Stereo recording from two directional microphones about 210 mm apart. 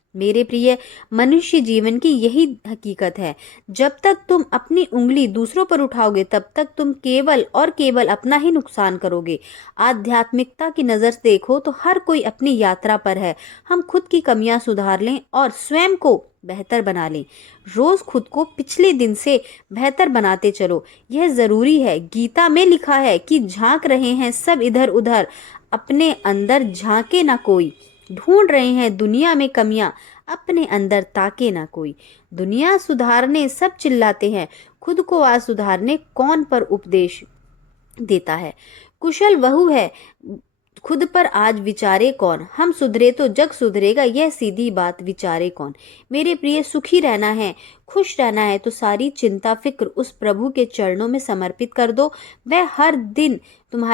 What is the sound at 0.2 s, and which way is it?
Speech, 35° left (ahead or behind).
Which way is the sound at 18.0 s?
30° left (ahead or behind).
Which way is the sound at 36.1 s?
35° left (ahead or behind).